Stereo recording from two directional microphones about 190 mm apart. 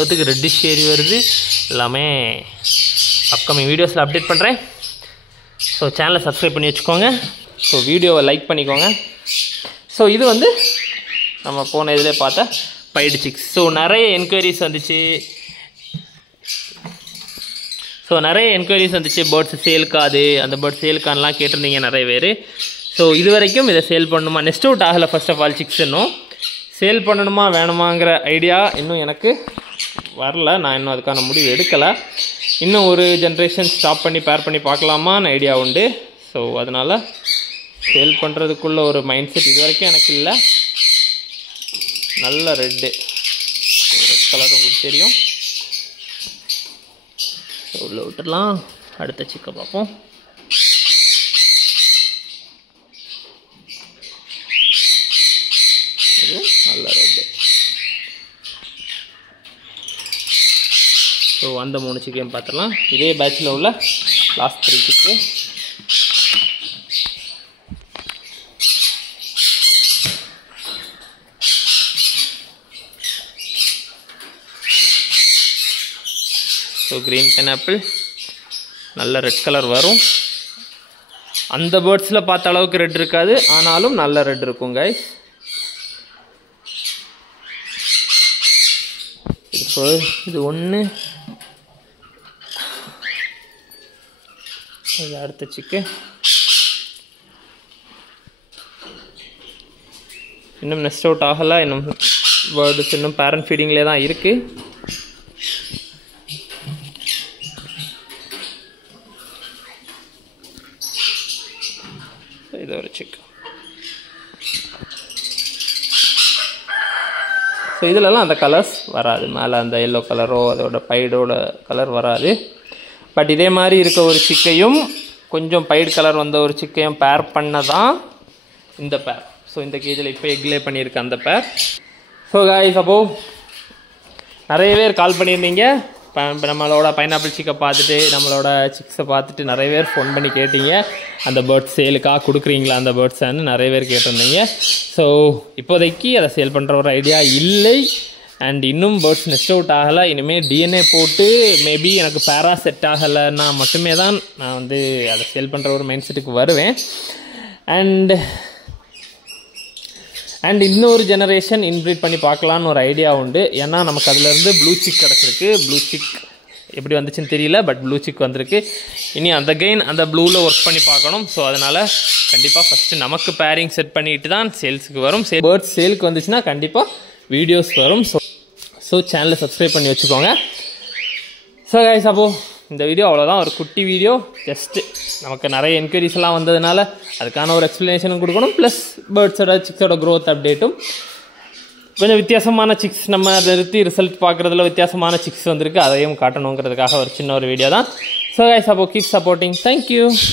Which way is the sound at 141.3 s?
35° left (ahead or behind).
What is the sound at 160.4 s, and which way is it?
Speech, 15° left (ahead or behind).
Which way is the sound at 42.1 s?
5° right (ahead or behind).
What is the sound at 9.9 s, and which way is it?
A man's voice, 10° right (ahead or behind).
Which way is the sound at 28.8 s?
20° right (ahead or behind).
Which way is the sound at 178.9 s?
25° left (ahead or behind).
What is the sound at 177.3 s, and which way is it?
Speech, 35° left (ahead or behind).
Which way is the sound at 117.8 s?
10° right (ahead or behind).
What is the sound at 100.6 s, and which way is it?
Speech, 10° right (ahead or behind).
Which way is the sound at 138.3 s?
20° left (ahead or behind).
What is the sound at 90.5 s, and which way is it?
Speech, 15° right (ahead or behind).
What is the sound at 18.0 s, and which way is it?
Speech, 10° right (ahead or behind).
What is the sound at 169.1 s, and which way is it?
Speech, 5° right (ahead or behind).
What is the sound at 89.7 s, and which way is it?
Speech, centre (ahead or behind).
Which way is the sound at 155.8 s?
20° left (ahead or behind).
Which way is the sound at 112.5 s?
5° right (ahead or behind).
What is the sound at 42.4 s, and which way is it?
A man's voice, 15° right (ahead or behind).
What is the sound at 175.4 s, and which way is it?
Speech, 15° left (ahead or behind).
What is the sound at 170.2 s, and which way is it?
Speech, 5° right (ahead or behind).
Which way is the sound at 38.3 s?
20° right (ahead or behind).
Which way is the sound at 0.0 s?
5° right (ahead or behind).